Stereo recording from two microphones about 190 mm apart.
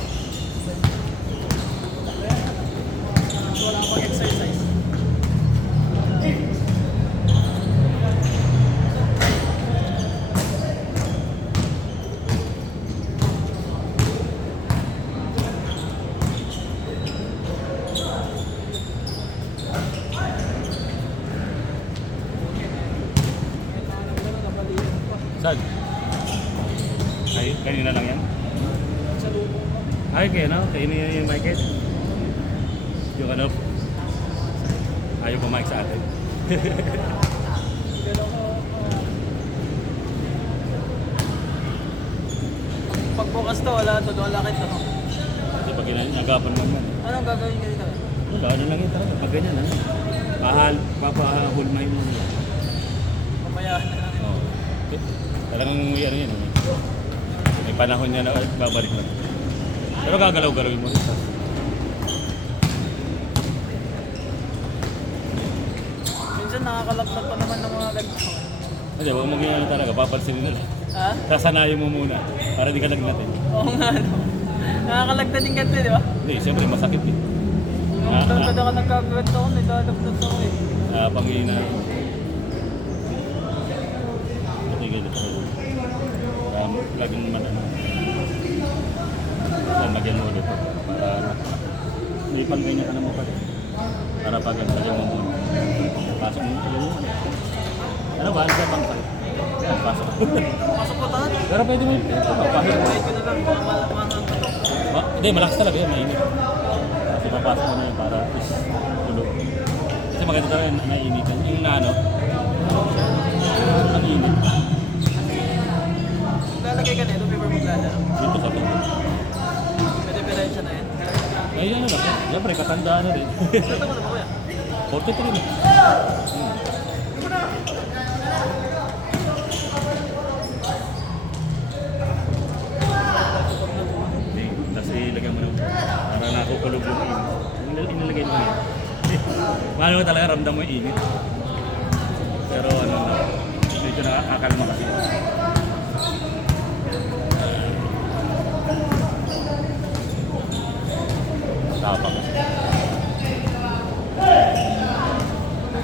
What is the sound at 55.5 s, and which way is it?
Speech, 35° right (ahead or behind).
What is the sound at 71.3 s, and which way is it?
Speech, 35° right (ahead or behind).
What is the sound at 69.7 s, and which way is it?
Speech, 35° right (ahead or behind).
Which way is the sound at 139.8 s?
50° left (ahead or behind).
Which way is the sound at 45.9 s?
35° right (ahead or behind).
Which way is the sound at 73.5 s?
5° left (ahead or behind).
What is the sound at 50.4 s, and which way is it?
Speech, 45° right (ahead or behind).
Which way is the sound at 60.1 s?
35° left (ahead or behind).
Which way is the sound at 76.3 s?
35° right (ahead or behind).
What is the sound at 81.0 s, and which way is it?
Speech, 35° right (ahead or behind).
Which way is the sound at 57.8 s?
35° left (ahead or behind).